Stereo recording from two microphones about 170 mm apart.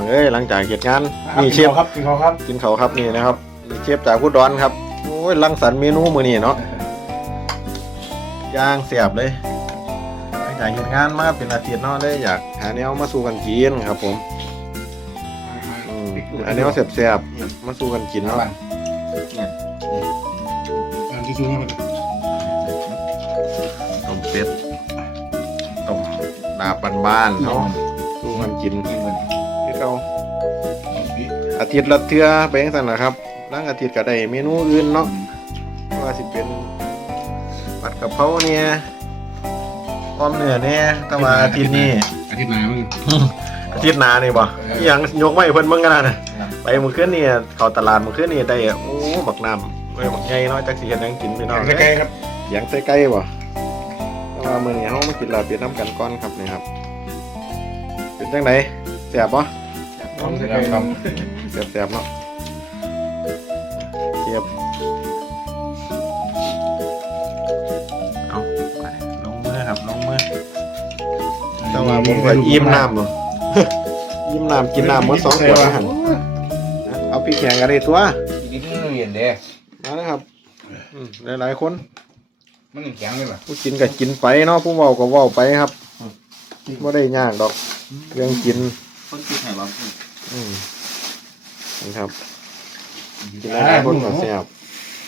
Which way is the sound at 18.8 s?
Centre (ahead or behind).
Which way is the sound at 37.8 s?
5° left (ahead or behind).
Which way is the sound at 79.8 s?
5° left (ahead or behind).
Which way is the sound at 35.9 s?
Centre (ahead or behind).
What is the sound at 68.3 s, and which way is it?
Music, centre (ahead or behind).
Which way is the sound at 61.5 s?
Centre (ahead or behind).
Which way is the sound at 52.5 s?
Centre (ahead or behind).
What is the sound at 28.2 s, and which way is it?
Speech, centre (ahead or behind).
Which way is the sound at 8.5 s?
5° left (ahead or behind).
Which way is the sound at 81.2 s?
5° right (ahead or behind).